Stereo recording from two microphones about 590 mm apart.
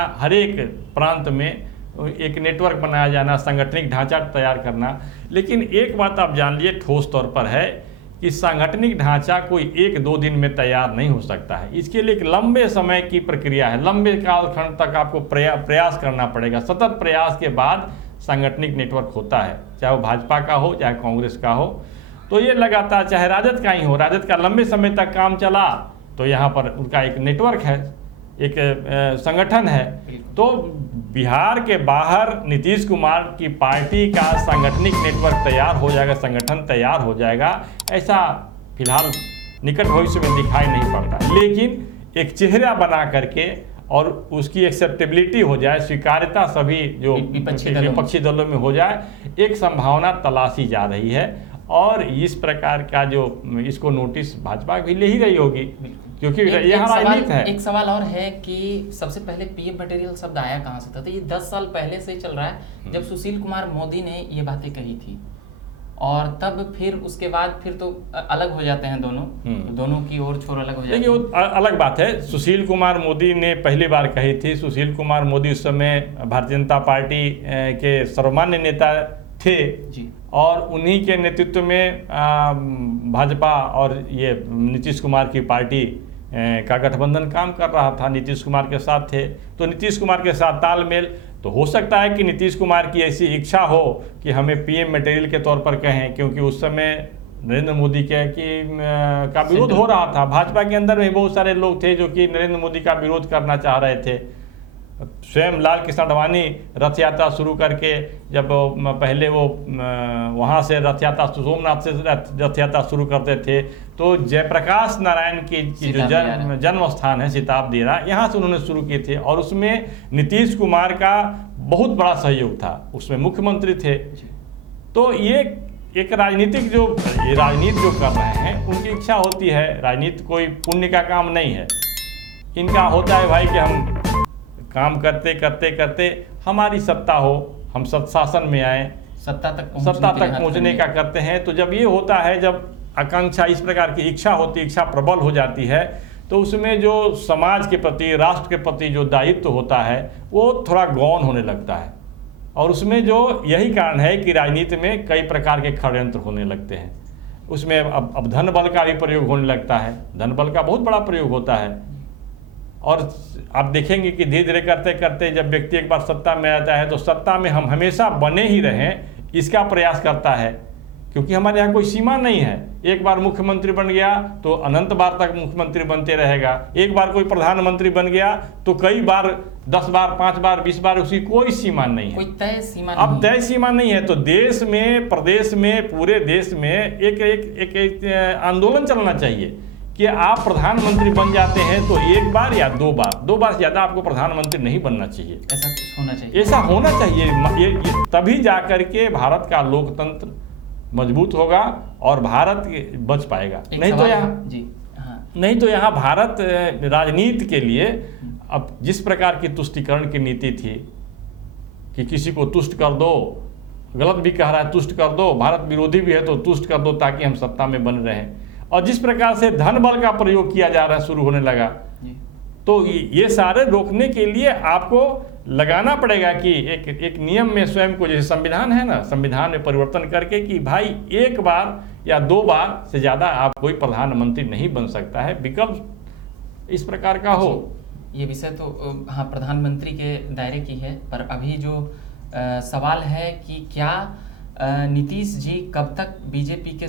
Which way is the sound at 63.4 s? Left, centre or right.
Left.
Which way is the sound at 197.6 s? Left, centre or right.
Right.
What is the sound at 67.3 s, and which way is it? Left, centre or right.
A man's voice, left.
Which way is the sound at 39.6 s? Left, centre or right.
Right.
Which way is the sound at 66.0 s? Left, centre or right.
Left.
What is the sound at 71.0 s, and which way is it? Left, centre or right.
A man's voice, right.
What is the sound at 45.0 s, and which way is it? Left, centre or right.
A man's voice, right.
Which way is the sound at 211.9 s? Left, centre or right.
Right.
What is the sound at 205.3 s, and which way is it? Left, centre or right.
A man's voice, right.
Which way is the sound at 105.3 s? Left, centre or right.
Right.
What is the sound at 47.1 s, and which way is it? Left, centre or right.
Speech, left.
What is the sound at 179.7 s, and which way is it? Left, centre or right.
A man's voice, right.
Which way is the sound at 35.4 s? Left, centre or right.
Right.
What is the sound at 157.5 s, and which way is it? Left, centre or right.
A man's voice, right.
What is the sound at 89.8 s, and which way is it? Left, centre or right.
A man's voice, right.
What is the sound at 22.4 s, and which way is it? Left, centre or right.
A man's voice, right.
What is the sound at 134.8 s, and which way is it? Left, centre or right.
Speech, right.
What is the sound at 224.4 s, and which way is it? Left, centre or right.
A man's voice, right.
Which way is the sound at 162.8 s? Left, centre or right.
Right.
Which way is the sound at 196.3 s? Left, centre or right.
Right.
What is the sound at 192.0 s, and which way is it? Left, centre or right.
A man's voice, right.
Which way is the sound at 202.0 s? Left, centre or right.
Right.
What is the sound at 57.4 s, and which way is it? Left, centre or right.
Speech, left.